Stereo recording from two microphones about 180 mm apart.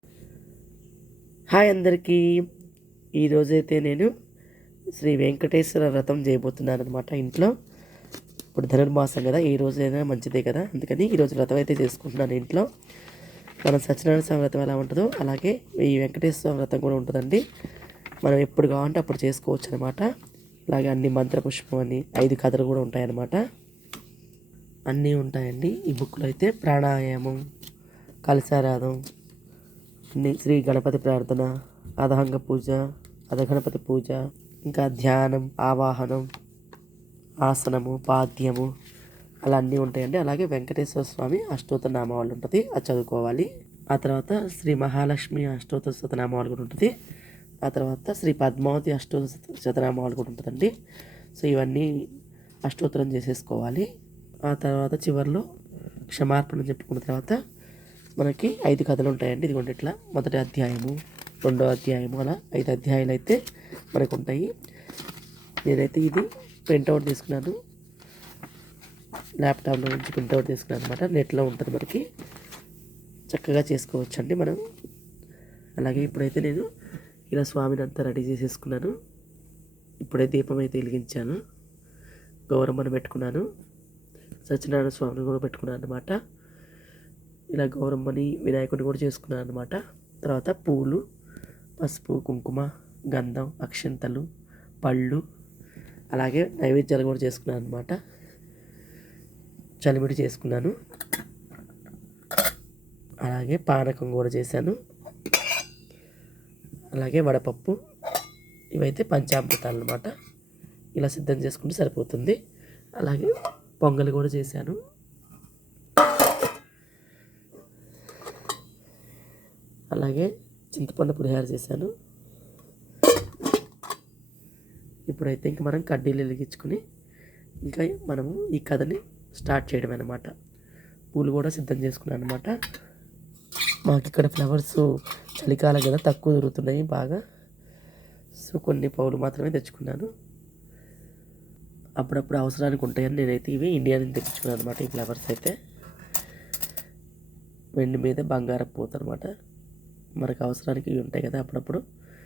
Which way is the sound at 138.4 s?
10° right (ahead or behind).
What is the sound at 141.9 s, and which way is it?
Speech, 5° right (ahead or behind).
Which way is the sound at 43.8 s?
5° left (ahead or behind).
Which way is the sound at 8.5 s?
5° left (ahead or behind).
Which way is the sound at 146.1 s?
10° left (ahead or behind).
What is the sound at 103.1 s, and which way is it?
Speech, centre (ahead or behind).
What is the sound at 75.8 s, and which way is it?
Speech, centre (ahead or behind).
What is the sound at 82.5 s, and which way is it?
Speech, 5° left (ahead or behind).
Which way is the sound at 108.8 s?
Centre (ahead or behind).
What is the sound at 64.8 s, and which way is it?
Whispering, 20° right (ahead or behind).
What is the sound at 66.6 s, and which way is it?
Speech, centre (ahead or behind).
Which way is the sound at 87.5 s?
5° left (ahead or behind).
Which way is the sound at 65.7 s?
10° right (ahead or behind).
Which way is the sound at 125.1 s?
10° right (ahead or behind).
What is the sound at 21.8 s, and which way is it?
Speech, centre (ahead or behind).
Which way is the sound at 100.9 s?
20° left (ahead or behind).